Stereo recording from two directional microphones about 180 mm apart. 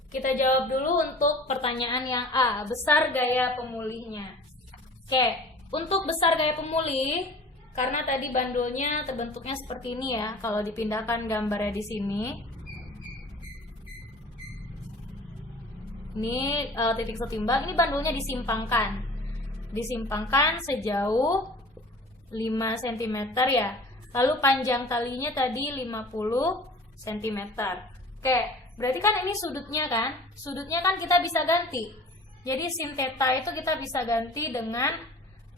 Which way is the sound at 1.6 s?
20° left (ahead or behind).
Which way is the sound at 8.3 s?
45° left (ahead or behind).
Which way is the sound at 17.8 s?
20° left (ahead or behind).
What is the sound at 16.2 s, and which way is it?
A woman's voice, 20° left (ahead or behind).